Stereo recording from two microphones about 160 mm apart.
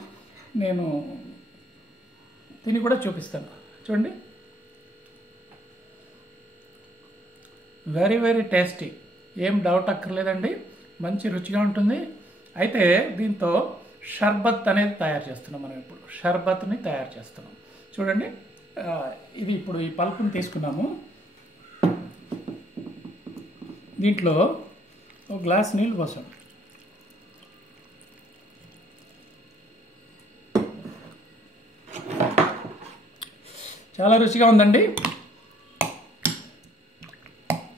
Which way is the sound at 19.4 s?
35° left (ahead or behind).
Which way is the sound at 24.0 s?
40° left (ahead or behind).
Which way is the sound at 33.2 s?
45° left (ahead or behind).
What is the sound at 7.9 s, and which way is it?
Speech, 5° right (ahead or behind).